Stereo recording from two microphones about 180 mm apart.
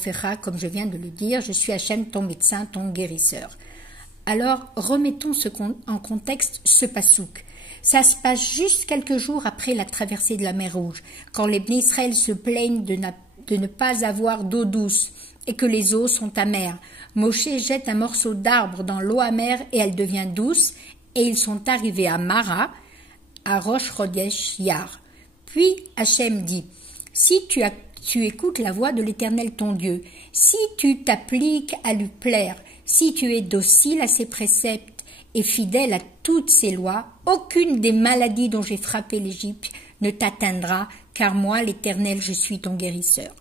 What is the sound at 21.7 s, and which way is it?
A woman's voice, 30° left (ahead or behind).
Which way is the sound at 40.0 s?
30° left (ahead or behind).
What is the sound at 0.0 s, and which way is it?
A woman's voice, 25° left (ahead or behind).